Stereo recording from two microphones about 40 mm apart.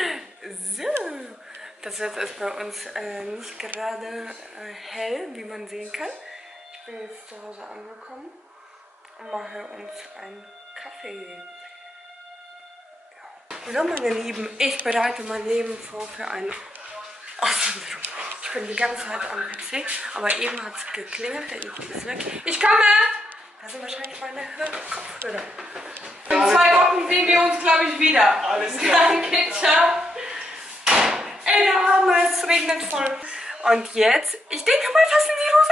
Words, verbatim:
So, das Wetter ist bei uns äh, nicht gerade äh, hell, wie man sehen kann. Ich bin jetzt zu Hause angekommen und mache uns einen Kaffee. Ja. So, meine Lieben, ich bereite mein Leben vor für einen Auswanderung. Ich bin die ganze Zeit am P C, aber eben hat es geklingelt, der Nico ist weg. Ich komme! Das sind wahrscheinlich meine Kopfhörer. In zwei Wochen sehen wir uns, glaube ich, wieder. Alles klar. Danke, ciao. Ey, der Arme, es regnet voll. Und jetzt, ich denke mal fast in die Rose.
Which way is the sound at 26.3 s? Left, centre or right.
Centre.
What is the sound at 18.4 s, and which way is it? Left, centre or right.
A woman's voice, centre.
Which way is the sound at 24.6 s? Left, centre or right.
Right.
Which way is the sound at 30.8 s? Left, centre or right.
Centre.